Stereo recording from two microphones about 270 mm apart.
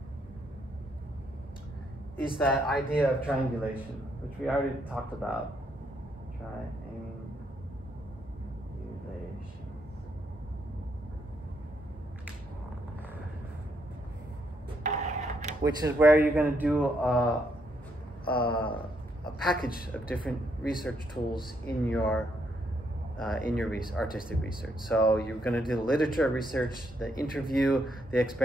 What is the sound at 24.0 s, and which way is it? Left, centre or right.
Speech, centre.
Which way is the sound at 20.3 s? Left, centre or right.
Centre.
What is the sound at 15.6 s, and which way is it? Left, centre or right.
Speech, centre.